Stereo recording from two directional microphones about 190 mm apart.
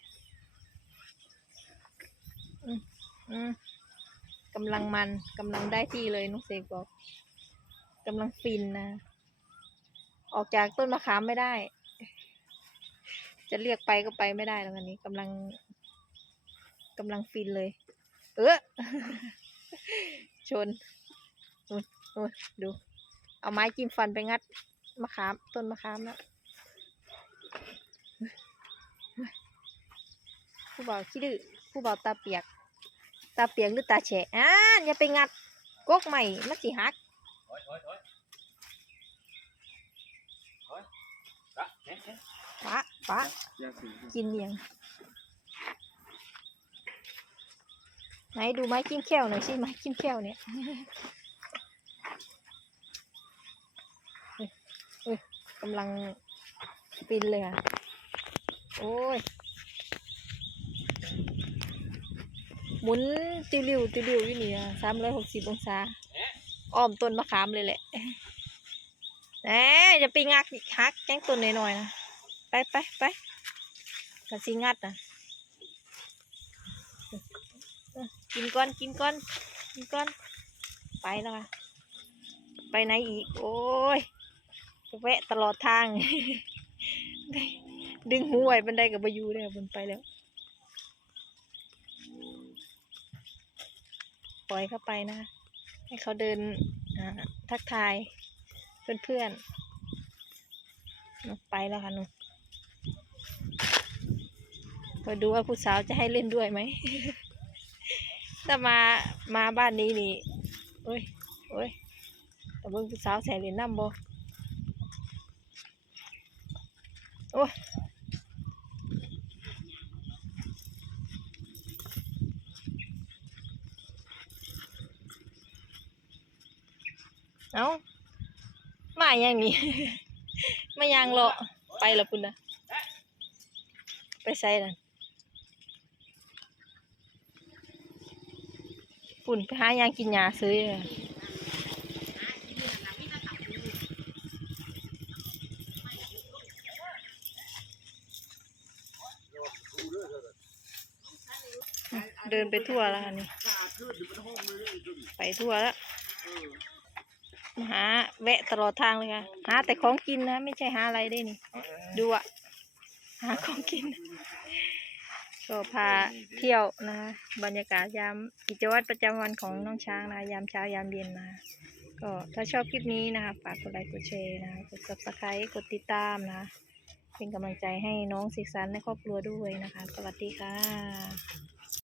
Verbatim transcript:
อืมอืมกำลังมันกำลังได้ที่เลยน้องเสกบอกกำลังฟินนะออกจากต้นมะขามไม่ได้จะเรียกไปก็ไปไม่ได้แล้วอันนี้กำลังกำลังฟินเลยเออชนนู่นนู่นดูเอาไม้จิ้มฟันไปงัดมะขามต้นมะขามแล้วผู้บ่าวขี้ดื้อผู้บ่าวตาเปียกตาเปียกหรือตาแฉะอ่าอย่าไปงัดกกใหม่มันสิหักปะปะกินเนียงไหนดูไม้จิ้มแค่วหน่อยสิไม้จิ้มแค่วเนี่ยเอ้ยกำลังปินเลยอ่ะโอ้ยหมุนติวริวติวริวอยู่นี่อ่ะสามร้อยหกสิบองศาอ้อมต้นมะขามเลยแหละแหมจะไปงัดหักแก้งต้นหน่อยๆนะไปไปไปกระซิงัดนะกินก้อนกินก้อนกินก้อนไปแล้วค่ะไปไหนอีกโอ้ยแวะตลอดทางดึงหูไว้บันไดกับบายูเลยบนไปแล้วปล่อยเข้าไปนะให้เขาเดินทักทายเพื่อนๆไปแล้วค่ะหนูมาดูว่าผู้สาวจะให้เล่นด้วยไหมถ้ามามาบ้านนี้นี่โอ้ยโอ้ยแต่เบิ่งผู้สาวใส่เหรียญน้ำบ่โอ้ยเอามาอย่างนี้ไม่ยังหรอกไปแล้วคุณนะไปใส่นั่นฝุ่นไปหายางกินยาซื้อเดินไปทั่วแล้วนี่ไปทั่วแล้วหาแวะตลอดทางเลยค่ะหาแต่ของกินนะไม่ใช่หาอะไรได้นี่ดูอะหาของกินก็พาเที่ยวนะบรรยากาศยามกิจวัตรประจำวันของน้องช้างนะยามเช้ายามเย็นนะก็ถ้าชอบคลิปนี้นะคะฝากกดไลค์กดแชร์นะกด ซับสไครบ์ กดติดตามนะเป็นกำลังใจให้น้องเสกสรรและครอบครัวด้วยนะคะสวัสดีค่ะ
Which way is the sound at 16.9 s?
10° right (ahead or behind).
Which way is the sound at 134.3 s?
25° right (ahead or behind).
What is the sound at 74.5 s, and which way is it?
Speech, 10° right (ahead or behind).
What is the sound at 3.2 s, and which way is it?
A woman's voice, 15° right (ahead or behind).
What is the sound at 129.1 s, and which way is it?
A woman's voice, 20° right (ahead or behind).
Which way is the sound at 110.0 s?
20° right (ahead or behind).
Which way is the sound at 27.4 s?
5° left (ahead or behind).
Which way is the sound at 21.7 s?
10° right (ahead or behind).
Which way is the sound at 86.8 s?
15° right (ahead or behind).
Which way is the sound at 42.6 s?
10° right (ahead or behind).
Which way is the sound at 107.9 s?
15° right (ahead or behind).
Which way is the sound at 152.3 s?
Centre (ahead or behind).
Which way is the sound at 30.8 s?
10° right (ahead or behind).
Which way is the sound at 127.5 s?
10° right (ahead or behind).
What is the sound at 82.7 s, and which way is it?
Speech, 15° right (ahead or behind).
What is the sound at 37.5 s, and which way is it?
Speech, 15° left (ahead or behind).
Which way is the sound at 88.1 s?
15° right (ahead or behind).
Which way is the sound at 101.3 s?
10° right (ahead or behind).